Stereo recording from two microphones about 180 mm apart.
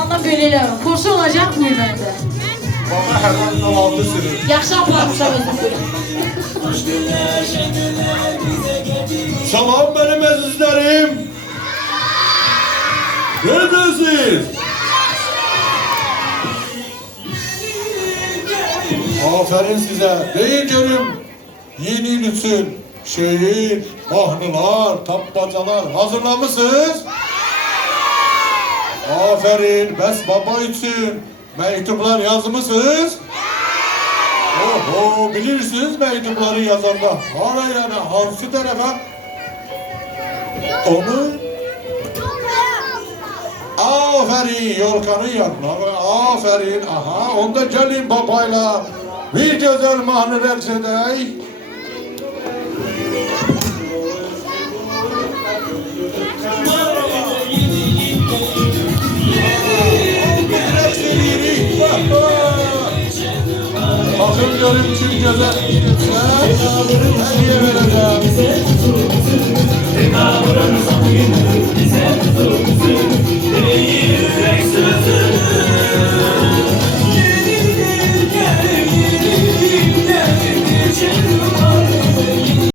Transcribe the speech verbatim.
Allah belirlemem. Korsa olacak mı bende? Baba her an on altı sürür. Yaxşı aparmışam özüm. Salam benim əzizlərim. Neredesiniz? Aferin size. Deyin görüm. Yeni il için şehir, mahnılar, tapmacalar hazırlamışsınız? Aferin. Bəs baba için mektuplar yazmışsınız? Oho, bilirsiniz mektupları yazanda. Hara yani hansı tarafa? Onu? Aferin, Yolkan'ın yanına. Aferin. Aha, onda gelin babayla bir güzel mahnılar edək. Bakın görüm kim güzel giyinirse hediye vereceğim.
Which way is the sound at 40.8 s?
35° right (ahead or behind).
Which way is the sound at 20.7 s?
45° right (ahead or behind).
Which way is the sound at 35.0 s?
35° right (ahead or behind).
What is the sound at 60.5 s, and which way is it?
Music, 40° right (ahead or behind).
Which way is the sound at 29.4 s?
35° right (ahead or behind).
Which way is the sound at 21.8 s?
35° right (ahead or behind).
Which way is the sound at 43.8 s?
40° right (ahead or behind).